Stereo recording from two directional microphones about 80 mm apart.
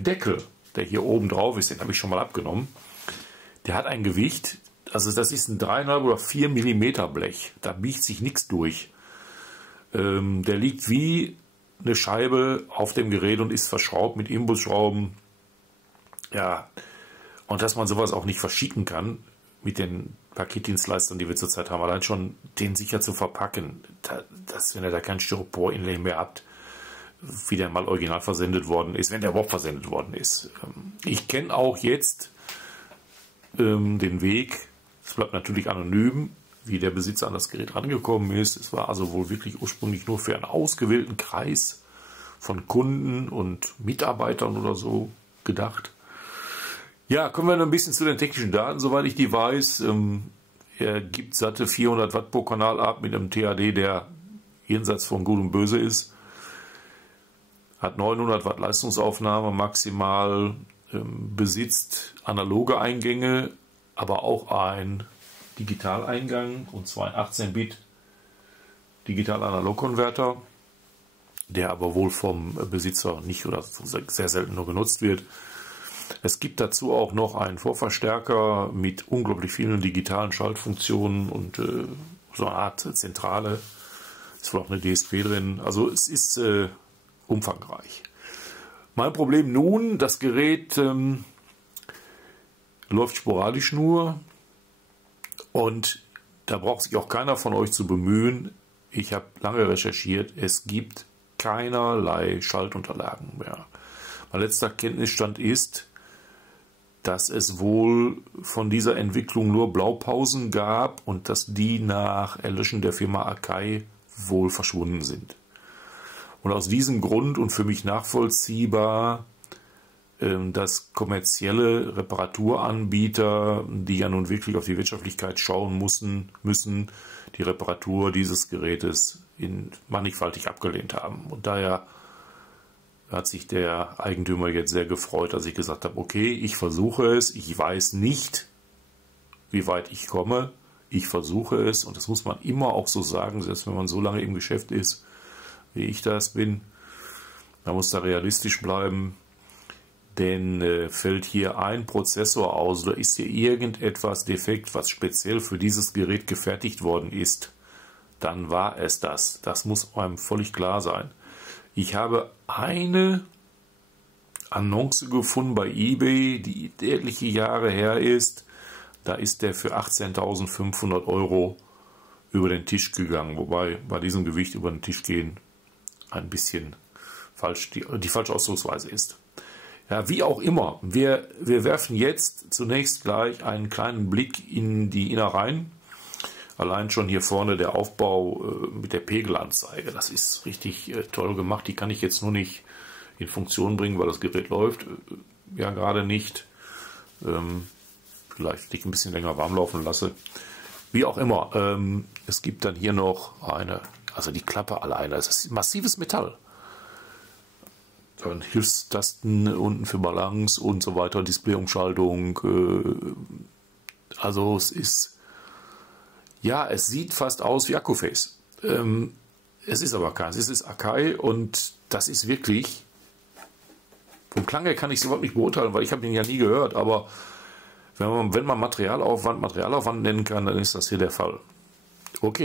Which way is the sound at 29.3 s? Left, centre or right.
Centre.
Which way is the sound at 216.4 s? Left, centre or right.
Right.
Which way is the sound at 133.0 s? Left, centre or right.
Right.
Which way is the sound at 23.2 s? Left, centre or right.
Right.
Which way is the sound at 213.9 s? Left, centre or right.
Right.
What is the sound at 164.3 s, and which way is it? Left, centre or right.
Speech, right.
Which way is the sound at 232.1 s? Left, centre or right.
Right.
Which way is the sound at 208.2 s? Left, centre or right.
Right.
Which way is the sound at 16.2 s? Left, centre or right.
Right.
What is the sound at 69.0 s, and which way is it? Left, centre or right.
Speech, right.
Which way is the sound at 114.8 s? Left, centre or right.
Right.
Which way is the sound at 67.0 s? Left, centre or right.
Centre.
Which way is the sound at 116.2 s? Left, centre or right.
Right.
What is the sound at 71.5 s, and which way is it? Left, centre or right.
Speech, right.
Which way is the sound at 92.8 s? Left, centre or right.
Right.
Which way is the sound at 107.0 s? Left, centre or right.
Right.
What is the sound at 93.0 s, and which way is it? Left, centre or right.
Speech, right.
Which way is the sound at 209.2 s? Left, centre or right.
Right.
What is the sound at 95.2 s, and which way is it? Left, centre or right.
Speech, right.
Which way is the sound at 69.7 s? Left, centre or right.
Right.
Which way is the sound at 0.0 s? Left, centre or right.
Right.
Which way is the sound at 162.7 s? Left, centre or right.
Right.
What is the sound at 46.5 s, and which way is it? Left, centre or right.
Speech, right.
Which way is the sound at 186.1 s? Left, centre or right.
Right.